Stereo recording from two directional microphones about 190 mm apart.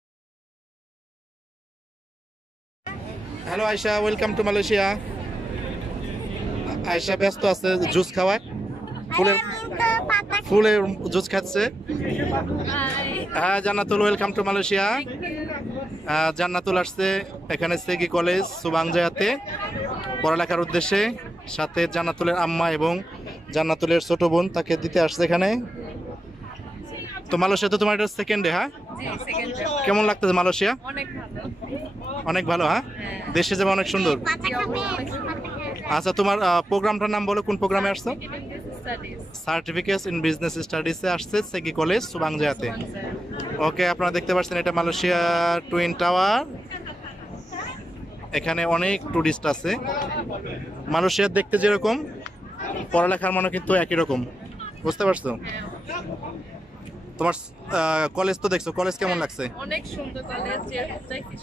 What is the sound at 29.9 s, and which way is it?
A man's voice, 5° left (ahead or behind).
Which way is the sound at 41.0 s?
Centre (ahead or behind).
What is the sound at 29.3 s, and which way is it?
Speech, 40° left (ahead or behind).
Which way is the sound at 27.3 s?
Centre (ahead or behind).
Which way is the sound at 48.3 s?
5° left (ahead or behind).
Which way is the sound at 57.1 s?
5° right (ahead or behind).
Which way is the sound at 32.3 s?
Centre (ahead or behind).